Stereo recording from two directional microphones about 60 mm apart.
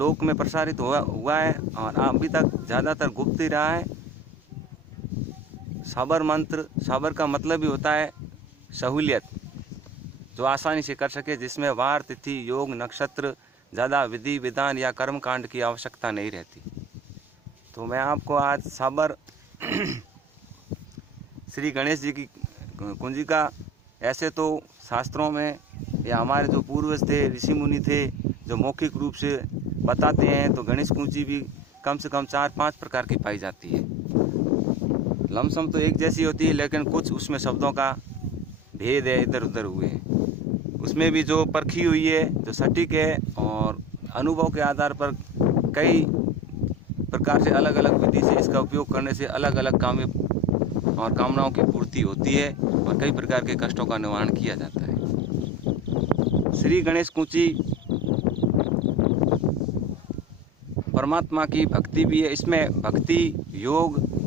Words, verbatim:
लोक में प्रसारित हुआ हुआ है और अभी तक ज़्यादातर गुप्त ही रहा है। सबर मंत्र, सबर का मतलब ही होता है सहूलियत, जो आसानी से कर सके, जिसमें वार, तिथि, योग, नक्षत्र, ज़्यादा विधि विधान या कर्म कांड की आवश्यकता नहीं रहती। तो मैं आपको आज सबर श्री गणेश जी की कुंजिका, ऐसे तो शास्त्रों में या हमारे जो पूर्वज थे, ऋषि मुनि थे, जो मौखिक रूप से बताते हैं, तो गणेश कुंजी भी कम से कम चार पांच प्रकार की पाई जाती है। लमसम तो एक जैसी होती है, लेकिन कुछ उसमें शब्दों का भेद है, इधर उधर हुए हैं। उसमें भी जो परखी हुई है, जो सटीक है और अनुभव के आधार पर कई प्रकार से अलग अलग विधि से इसका उपयोग करने से अलग अलग काम और कामनाओं की पूर्ति होती है और कई प्रकार के कष्टों का निवारण किया जाता है। श्री गणेश कुंजी परमात्मा की भक्ति भी है। इसमें भक्ति, योग,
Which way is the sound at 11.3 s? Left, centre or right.
Right.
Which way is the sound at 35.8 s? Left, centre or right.
Right.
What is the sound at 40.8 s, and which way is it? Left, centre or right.
Speech, right.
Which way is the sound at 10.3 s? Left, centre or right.
Right.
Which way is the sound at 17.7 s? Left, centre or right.
Right.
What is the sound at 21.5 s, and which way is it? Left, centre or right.
Speech, right.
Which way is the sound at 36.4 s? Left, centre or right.
Right.